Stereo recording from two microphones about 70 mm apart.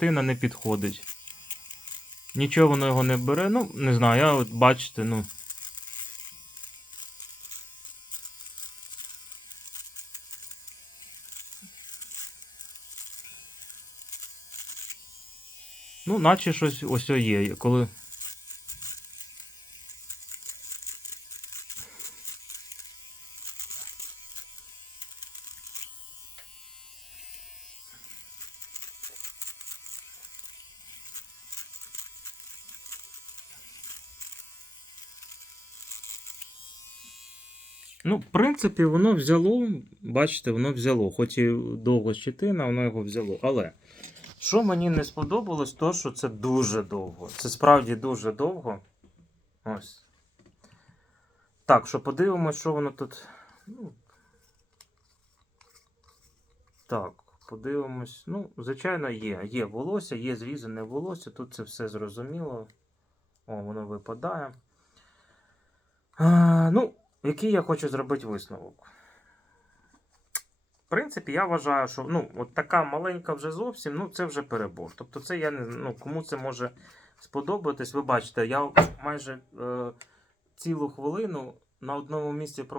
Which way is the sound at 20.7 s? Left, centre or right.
Left.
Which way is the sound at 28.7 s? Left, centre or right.
Left.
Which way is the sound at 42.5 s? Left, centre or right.
Left.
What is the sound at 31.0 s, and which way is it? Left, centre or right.
Electric shaver, left.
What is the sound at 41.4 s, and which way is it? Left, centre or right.
Speech, left.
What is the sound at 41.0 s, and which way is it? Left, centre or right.
Speech, left.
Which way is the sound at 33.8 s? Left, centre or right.
Left.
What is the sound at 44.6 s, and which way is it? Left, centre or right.
Speech, centre.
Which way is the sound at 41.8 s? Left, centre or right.
Left.